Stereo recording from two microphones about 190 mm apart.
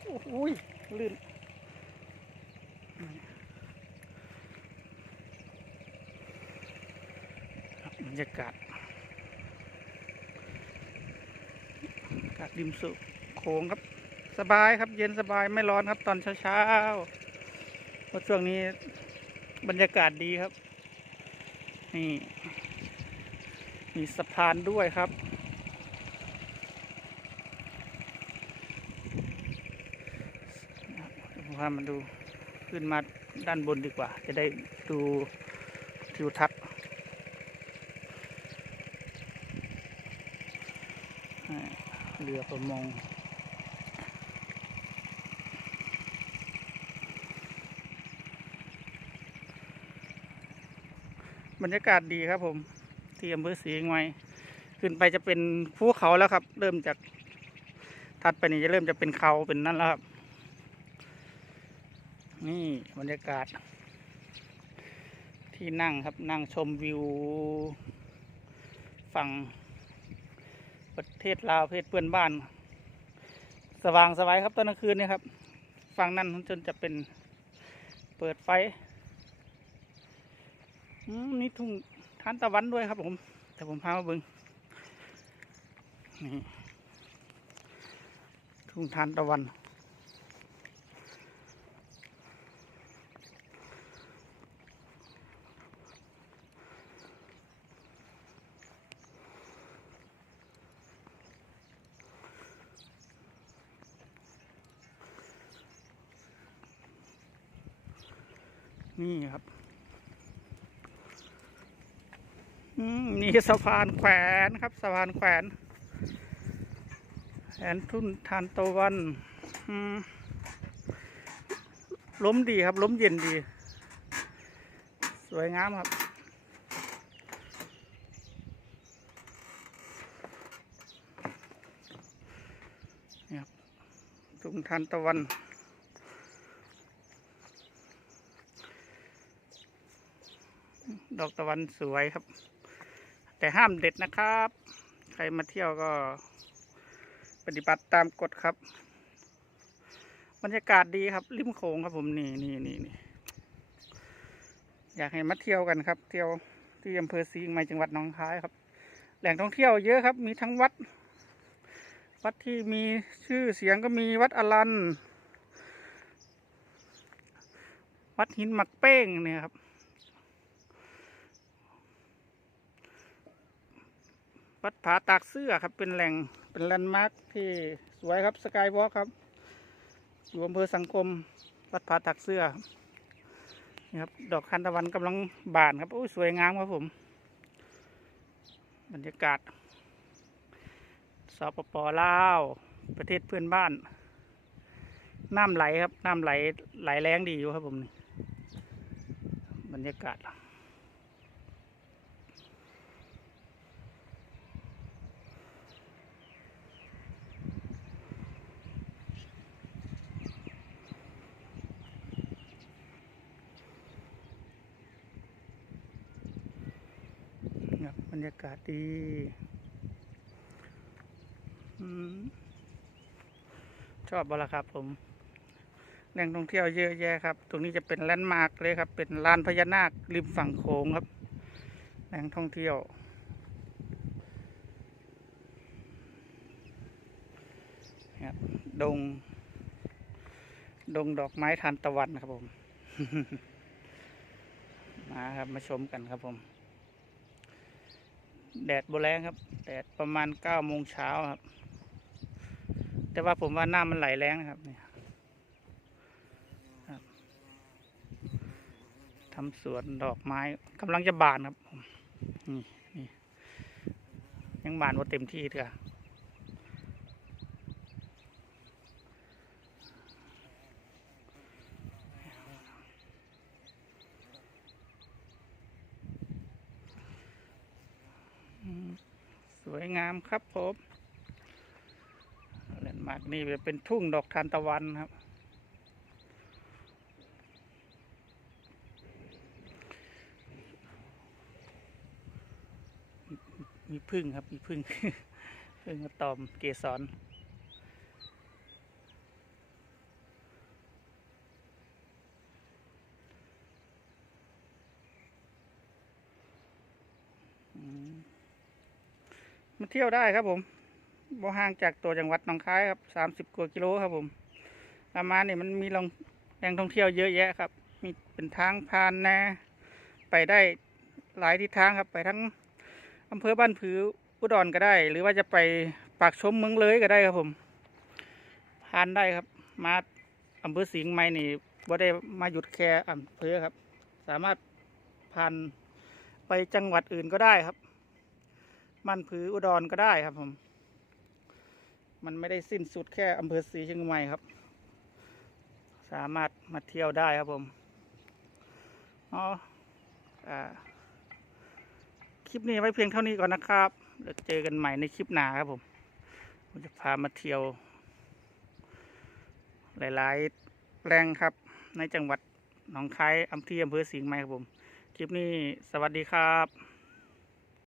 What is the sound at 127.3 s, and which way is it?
Chicken, 5° right (ahead or behind).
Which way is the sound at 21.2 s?
35° left (ahead or behind).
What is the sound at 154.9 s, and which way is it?
Speech, centre (ahead or behind).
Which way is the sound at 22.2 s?
35° left (ahead or behind).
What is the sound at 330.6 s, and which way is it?
Speech, 10° left (ahead or behind).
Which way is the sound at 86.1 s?
Centre (ahead or behind).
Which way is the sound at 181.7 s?
15° left (ahead or behind).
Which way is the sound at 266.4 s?
50° right (ahead or behind).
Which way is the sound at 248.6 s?
5° left (ahead or behind).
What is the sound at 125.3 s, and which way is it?
Speech, 15° right (ahead or behind).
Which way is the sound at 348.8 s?
15° left (ahead or behind).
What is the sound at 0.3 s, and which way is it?
Speech, 10° right (ahead or behind).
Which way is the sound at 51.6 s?
5° right (ahead or behind).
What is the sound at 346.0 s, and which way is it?
Speech, 10° left (ahead or behind).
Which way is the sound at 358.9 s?
Centre (ahead or behind).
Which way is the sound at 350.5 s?
10° left (ahead or behind).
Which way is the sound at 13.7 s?
50° left (ahead or behind).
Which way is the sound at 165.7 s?
10° right (ahead or behind).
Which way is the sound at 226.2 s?
10° right (ahead or behind).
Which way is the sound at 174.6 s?
10° left (ahead or behind).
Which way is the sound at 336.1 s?
20° left (ahead or behind).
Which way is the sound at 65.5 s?
Centre (ahead or behind).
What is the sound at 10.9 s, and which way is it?
Vehicle, 55° left (ahead or behind).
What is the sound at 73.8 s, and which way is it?
Speech, 15° left (ahead or behind).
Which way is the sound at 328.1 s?
Centre (ahead or behind).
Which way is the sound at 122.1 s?
10° right (ahead or behind).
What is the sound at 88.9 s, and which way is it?
Speech, 15° left (ahead or behind).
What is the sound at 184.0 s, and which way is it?
Speech, 10° left (ahead or behind).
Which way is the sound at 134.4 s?
5° right (ahead or behind).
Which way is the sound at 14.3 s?
5° right (ahead or behind).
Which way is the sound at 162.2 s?
10° right (ahead or behind).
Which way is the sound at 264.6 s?
10° right (ahead or behind).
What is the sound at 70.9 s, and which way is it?
Speech, 10° left (ahead or behind).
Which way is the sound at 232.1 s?
15° right (ahead or behind).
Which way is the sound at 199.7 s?
15° left (ahead or behind).